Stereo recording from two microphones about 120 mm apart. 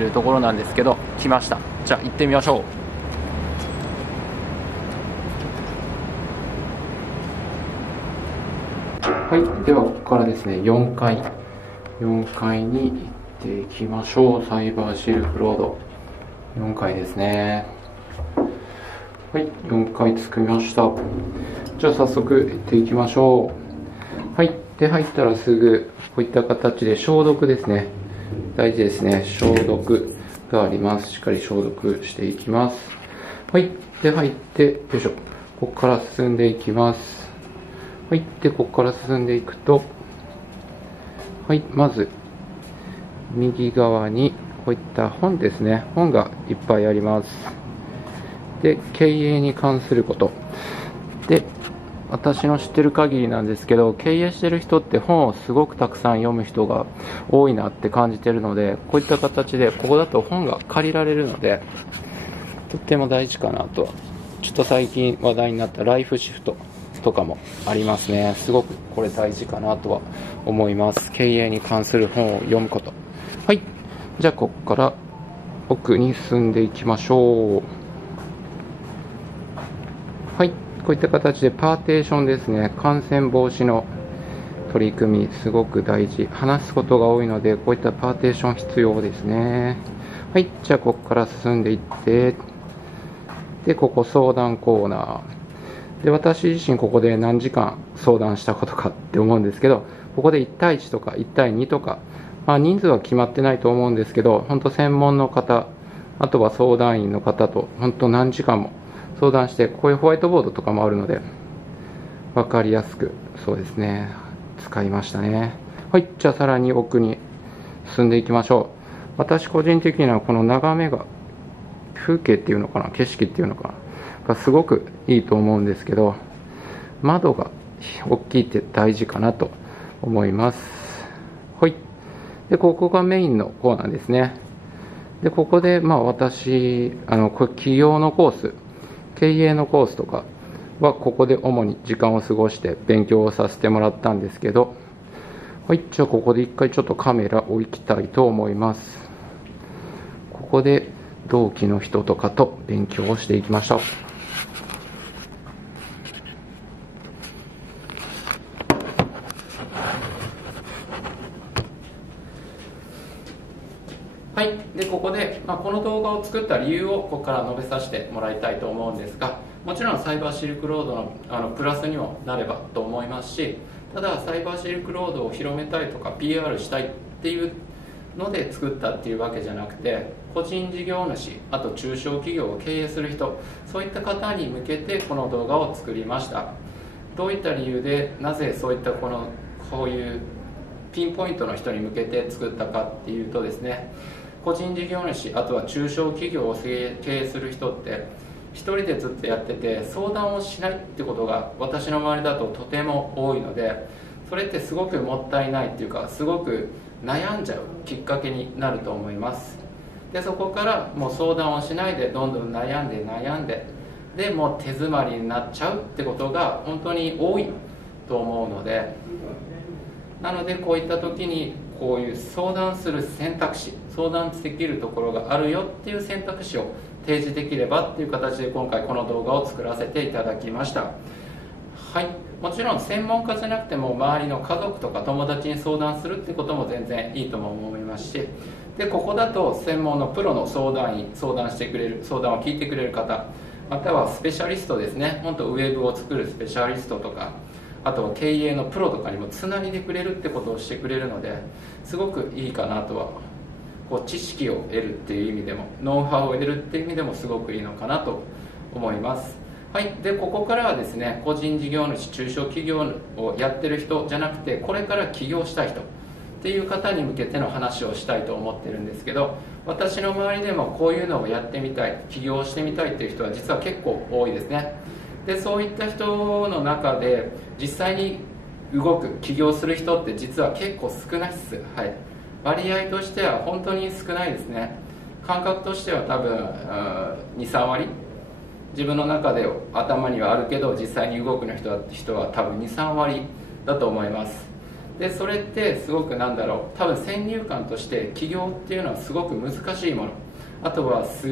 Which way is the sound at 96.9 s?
5° left (ahead or behind).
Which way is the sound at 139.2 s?
10° right (ahead or behind).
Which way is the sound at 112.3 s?
5° right (ahead or behind).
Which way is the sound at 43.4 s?
15° right (ahead or behind).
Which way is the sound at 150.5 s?
10° right (ahead or behind).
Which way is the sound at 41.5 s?
10° right (ahead or behind).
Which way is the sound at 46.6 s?
10° right (ahead or behind).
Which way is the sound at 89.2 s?
Centre (ahead or behind).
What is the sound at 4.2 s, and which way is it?
Vehicle, 15° left (ahead or behind).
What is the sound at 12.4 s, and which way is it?
Speech, 15° right (ahead or behind).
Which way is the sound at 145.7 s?
10° right (ahead or behind).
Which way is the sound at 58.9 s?
15° left (ahead or behind).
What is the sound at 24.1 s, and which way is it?
Speech, 15° right (ahead or behind).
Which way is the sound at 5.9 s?
15° left (ahead or behind).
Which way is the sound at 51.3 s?
5° left (ahead or behind).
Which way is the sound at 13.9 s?
15° right (ahead or behind).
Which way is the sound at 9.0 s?
15° right (ahead or behind).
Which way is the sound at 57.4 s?
Centre (ahead or behind).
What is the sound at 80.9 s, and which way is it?
Speech, 10° right (ahead or behind).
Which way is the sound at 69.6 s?
15° left (ahead or behind).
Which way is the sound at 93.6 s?
5° right (ahead or behind).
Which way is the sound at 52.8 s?
10° left (ahead or behind).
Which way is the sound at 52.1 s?
10° right (ahead or behind).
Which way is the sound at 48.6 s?
10° right (ahead or behind).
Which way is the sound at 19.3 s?
15° right (ahead or behind).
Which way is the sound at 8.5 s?
15° left (ahead or behind).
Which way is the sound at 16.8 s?
15° right (ahead or behind).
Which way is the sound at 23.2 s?
15° right (ahead or behind).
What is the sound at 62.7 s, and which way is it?
Speech, 15° left (ahead or behind).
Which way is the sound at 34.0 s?
15° right (ahead or behind).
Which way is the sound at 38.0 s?
15° right (ahead or behind).